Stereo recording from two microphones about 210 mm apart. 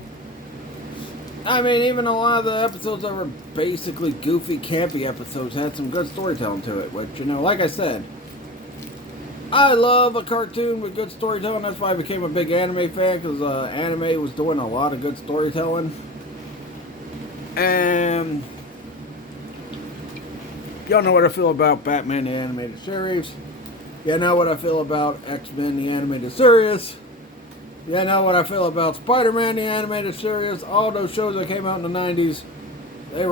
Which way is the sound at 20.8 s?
50° left (ahead or behind).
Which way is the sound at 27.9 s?
25° left (ahead or behind).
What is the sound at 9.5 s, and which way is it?
Speech, 25° left (ahead or behind).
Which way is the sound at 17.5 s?
45° left (ahead or behind).